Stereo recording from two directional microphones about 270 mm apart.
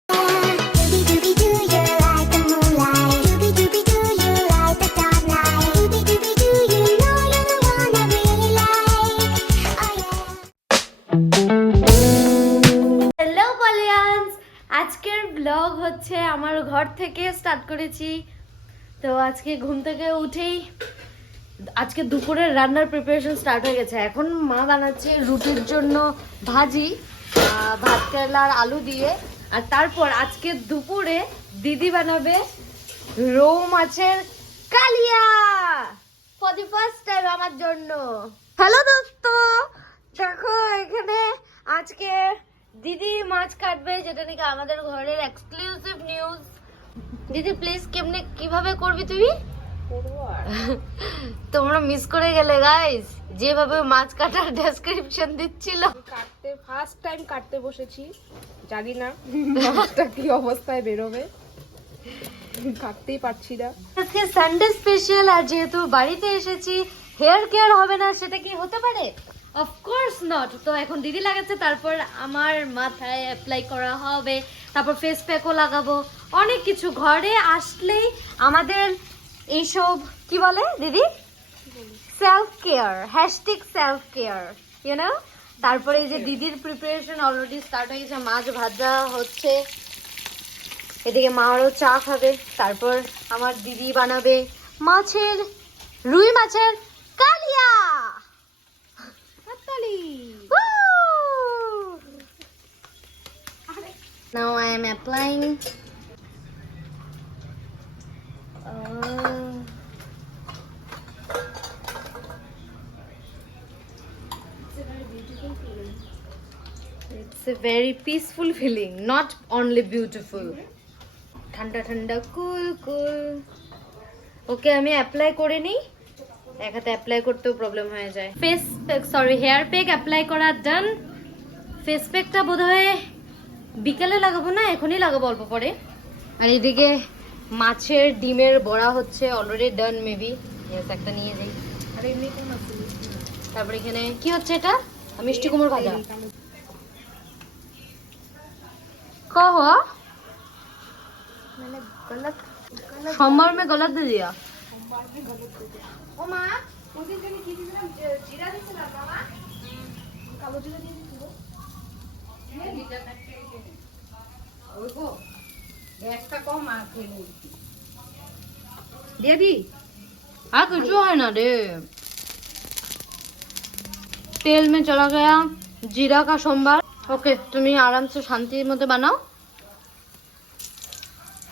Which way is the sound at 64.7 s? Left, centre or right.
Centre.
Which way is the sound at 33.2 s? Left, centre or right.
Centre.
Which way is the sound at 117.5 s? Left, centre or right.
Centre.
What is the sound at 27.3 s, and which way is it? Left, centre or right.
Speech, centre.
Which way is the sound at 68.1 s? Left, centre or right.
Centre.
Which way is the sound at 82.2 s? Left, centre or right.
Centre.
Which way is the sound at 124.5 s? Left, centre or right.
Centre.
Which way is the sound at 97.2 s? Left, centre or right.
Centre.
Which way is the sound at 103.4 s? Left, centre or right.
Centre.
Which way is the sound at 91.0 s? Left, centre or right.
Centre.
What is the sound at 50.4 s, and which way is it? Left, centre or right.
A woman's voice, centre.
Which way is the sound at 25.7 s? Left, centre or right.
Centre.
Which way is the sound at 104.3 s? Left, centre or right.
Centre.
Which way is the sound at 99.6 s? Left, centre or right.
Centre.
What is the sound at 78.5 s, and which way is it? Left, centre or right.
A woman's voice, centre.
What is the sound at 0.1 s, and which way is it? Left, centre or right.
Music, centre.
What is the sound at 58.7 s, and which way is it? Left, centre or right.
A woman's voice, centre.